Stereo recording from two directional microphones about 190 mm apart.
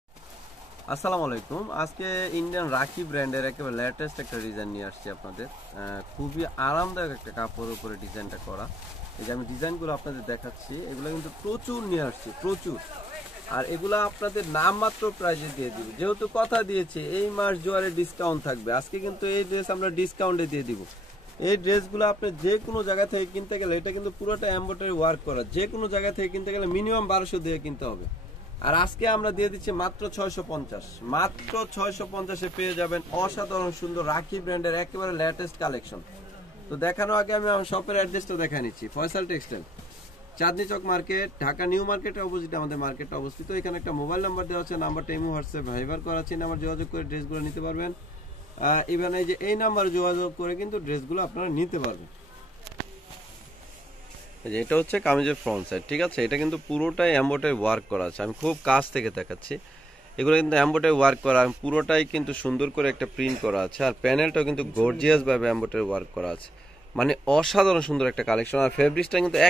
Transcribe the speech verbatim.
আসসালামু আলাইকুম। আজকে ইন্ডিয়ান রাখি ব্র্যান্ডের একেবারে লেটেস্ট একটা ডিজাইন নিয়ে আসছি আপনাদের। খুবই আরামদায়ক একটা কাপড়ের উপরে ডিজাইনটা করা। এই যে আমি ডিজাইনগুলো আপনাদের দেখাচ্ছি, এগুলো কিন্তু প্রচুর নিয়ে আসছি, প্রচুর। আর এগুলো আপনাদের নামমাত্র প্রাইজে দিয়ে দিব, যেহেতু কথা দিয়েছে এই মাস জোয়ারে ডিসকাউন্ট থাকবে। আজকে কিন্তু এই ড্রেস আমরা ডিসকাউন্টে দিয়ে দিব। এই ড্রেসগুলো আপনি যে কোনো জায়গা থেকে কিনতে গেলে, এটা কিন্তু পুরোটা এমব্রয়ডারি ওয়ার্ক করা, যে কোনো জায়গা থেকে কিনতে গেলে মিনিমাম বারোশো দিয়ে কিনতে হবে। আর আজকে আমরা দিয়ে দিচ্ছি মাত্র ছয়শো পঞ্চাশ, মাত্র ছয়শো পঞ্চাশে পেয়ে যাবেন অসাধারণ সুন্দর রাখি ব্র্যান্ডের একেবারে লেটেস্ট কালেকশন। তো দেখানোর আগে আমি আমার শপের অ্যাড্রেসটা দেখা নিচ্ছি। Faisal textile, Chandni Chowk market, Dhaka new মার্কেটের অপোজিটে আমাদের মার্কেটটা অবস্থিত। এখানে একটা মোবাইল নাম্বার দেওয়া আছে, নাম্বারটা ইমো হোয়াটসঅ্যাপ ভাইবার করা আছে, নাম্বার যোগাযোগ করে ড্রেসগুলো নিতে পারবেন। ইভেন এই যে এই নাম্বারে যোগাযোগ করে কিন্তু ড্রেসগুলো আপনারা নিতে পারবেন। এটা হচ্ছে কামিজের ফ্রন্ট সাইড, ঠিক আছে। এটা কিন্তু পুরোটাই এমব্রয়ডারি ওয়ার্ক করা আছে। আমি খুব কাছ থেকে দেখাচ্ছি, এগুলো কিন্তু এমব্রয়ডারি ওয়ার্ক করা, পুরোটাই কিন্তু সুন্দর করে একটা প্রিন্ট করা আছে। আর প্যানেলটাও কিন্তু গর্জিয়াস ভাবে এমব্রয়ডারি ওয়ার্ক করা আছে, মানে অসাধারণ সুন্দর একটা কালেকশন। আর ফেব্রিক্সটা কিন্তু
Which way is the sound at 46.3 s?
45° left (ahead or behind).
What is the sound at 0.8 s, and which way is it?
Speech, 10° left (ahead or behind).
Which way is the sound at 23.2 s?
25° left (ahead or behind).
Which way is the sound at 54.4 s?
5° left (ahead or behind).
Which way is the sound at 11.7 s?
15° left (ahead or behind).